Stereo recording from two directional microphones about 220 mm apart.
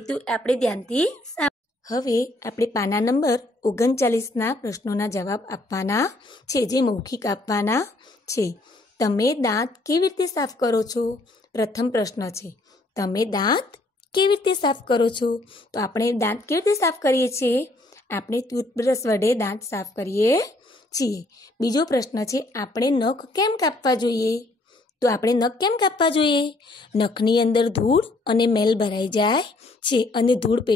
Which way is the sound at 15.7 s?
15° left (ahead or behind).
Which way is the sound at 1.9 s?
15° left (ahead or behind).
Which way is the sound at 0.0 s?
5° left (ahead or behind).